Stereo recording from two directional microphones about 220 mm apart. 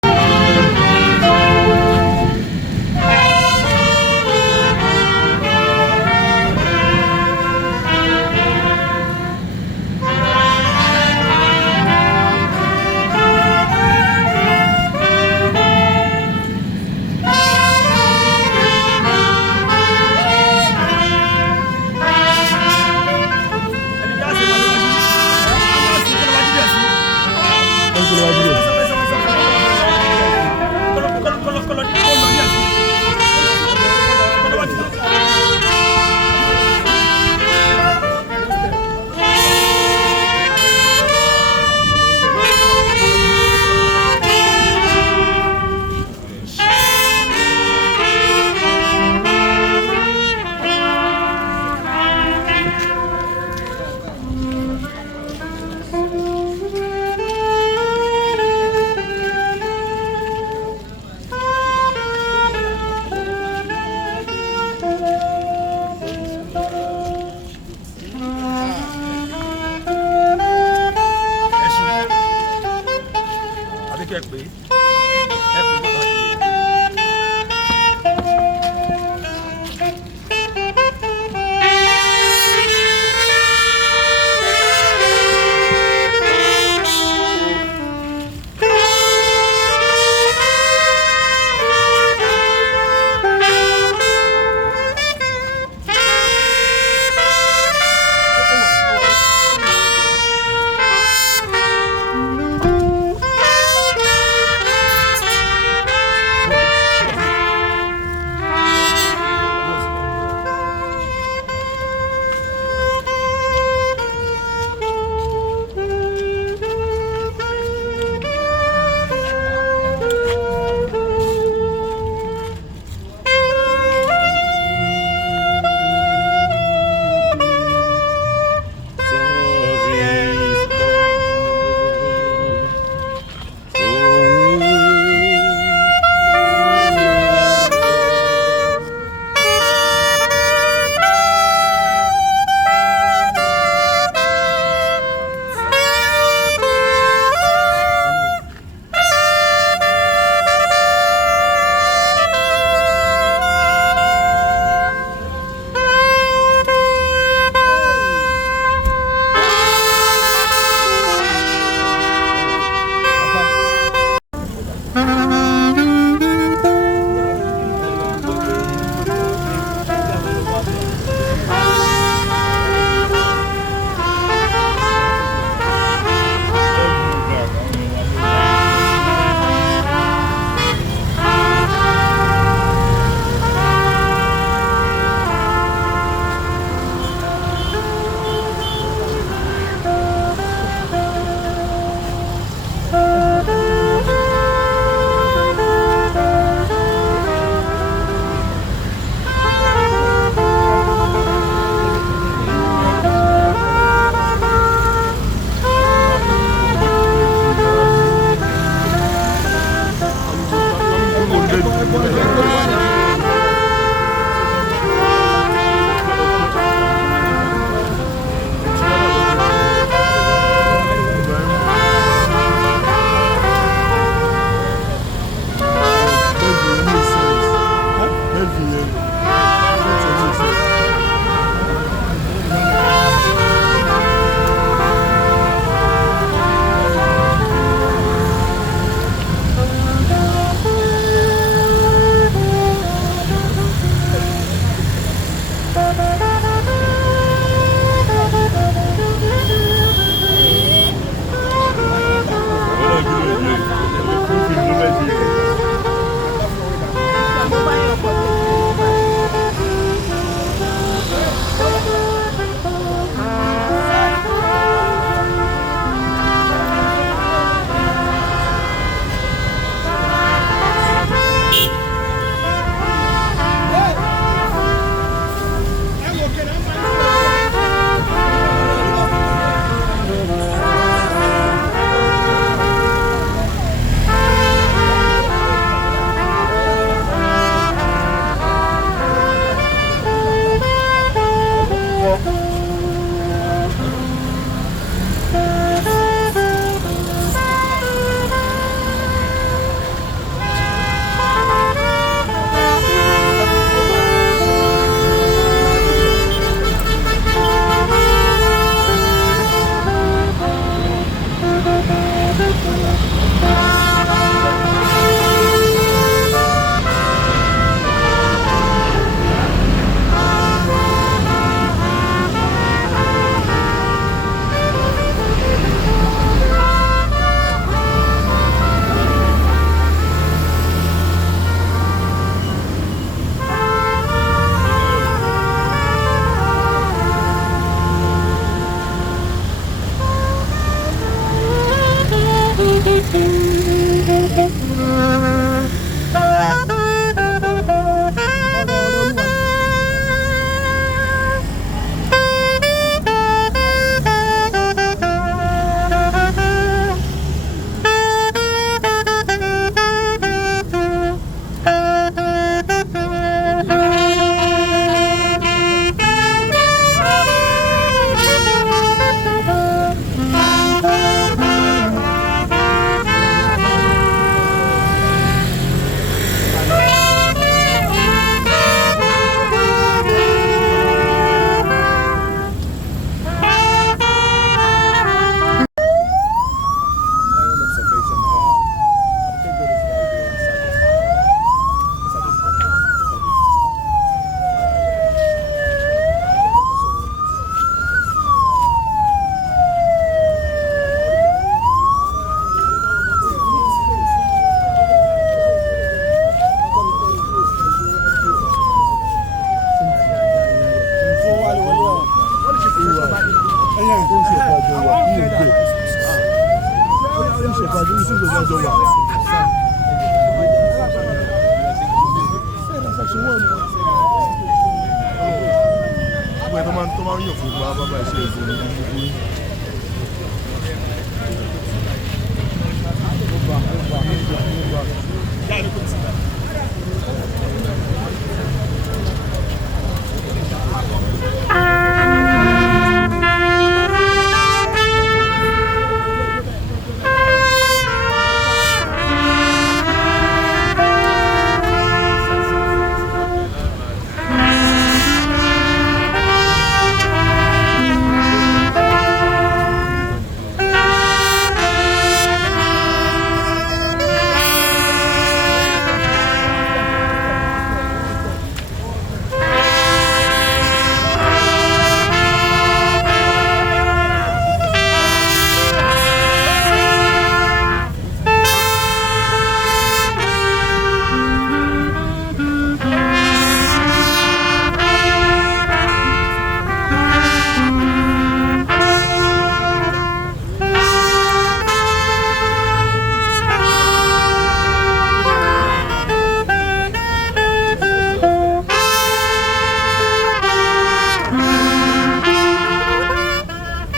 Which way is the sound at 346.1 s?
Centre (ahead or behind).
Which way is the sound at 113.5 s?
35° left (ahead or behind).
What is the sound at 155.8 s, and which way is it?
Music, 5° right (ahead or behind).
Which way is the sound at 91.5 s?
35° left (ahead or behind).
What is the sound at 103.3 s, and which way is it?
Music, 15° left (ahead or behind).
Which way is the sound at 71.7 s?
20° left (ahead or behind).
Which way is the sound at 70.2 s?
15° left (ahead or behind).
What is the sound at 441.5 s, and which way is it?
Music, centre (ahead or behind).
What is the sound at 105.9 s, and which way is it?
Music, 55° left (ahead or behind).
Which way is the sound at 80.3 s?
40° left (ahead or behind).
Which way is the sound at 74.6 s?
25° left (ahead or behind).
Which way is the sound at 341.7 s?
20° right (ahead or behind).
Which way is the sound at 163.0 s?
5° right (ahead or behind).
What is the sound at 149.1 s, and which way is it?
Music, 15° right (ahead or behind).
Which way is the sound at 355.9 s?
Centre (ahead or behind).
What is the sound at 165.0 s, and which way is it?
Saxophone, 10° right (ahead or behind).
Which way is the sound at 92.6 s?
55° left (ahead or behind).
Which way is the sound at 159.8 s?
10° right (ahead or behind).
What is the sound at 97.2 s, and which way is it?
Emergency vehicle, 30° left (ahead or behind).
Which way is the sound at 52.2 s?
35° left (ahead or behind).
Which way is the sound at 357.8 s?
5° right (ahead or behind).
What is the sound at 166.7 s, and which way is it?
Music, 30° right (ahead or behind).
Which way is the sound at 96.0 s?
60° left (ahead or behind).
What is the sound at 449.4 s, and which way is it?
Train, 5° right (ahead or behind).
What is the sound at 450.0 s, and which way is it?
Music, 5° right (ahead or behind).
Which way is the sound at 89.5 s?
35° left (ahead or behind).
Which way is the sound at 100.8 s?
40° left (ahead or behind).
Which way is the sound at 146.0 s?
15° right (ahead or behind).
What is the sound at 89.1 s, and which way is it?
Music, 45° left (ahead or behind).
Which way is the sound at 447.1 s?
5° left (ahead or behind).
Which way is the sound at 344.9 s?
15° right (ahead or behind).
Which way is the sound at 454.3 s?
10° left (ahead or behind).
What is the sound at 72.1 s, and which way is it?
Music, 20° left (ahead or behind).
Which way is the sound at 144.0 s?
15° right (ahead or behind).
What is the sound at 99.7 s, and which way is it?
Emergency vehicle, 25° left (ahead or behind).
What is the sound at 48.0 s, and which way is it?
Brass instrument, 40° left (ahead or behind).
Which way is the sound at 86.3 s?
30° left (ahead or behind).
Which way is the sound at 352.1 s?
5° right (ahead or behind).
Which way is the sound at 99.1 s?
25° left (ahead or behind).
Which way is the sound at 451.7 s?
15° left (ahead or behind).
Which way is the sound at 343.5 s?
40° right (ahead or behind).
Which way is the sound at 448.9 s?
10° left (ahead or behind).